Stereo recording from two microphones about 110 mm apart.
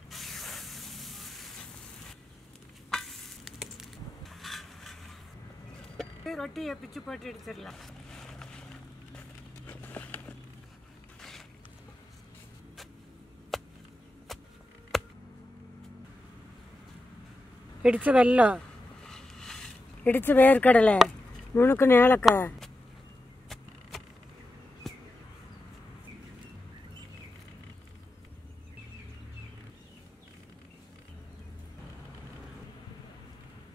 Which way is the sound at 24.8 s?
Centre (ahead or behind).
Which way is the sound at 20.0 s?
20° left (ahead or behind).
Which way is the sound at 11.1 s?
5° left (ahead or behind).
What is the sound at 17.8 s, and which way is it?
Speech, 10° right (ahead or behind).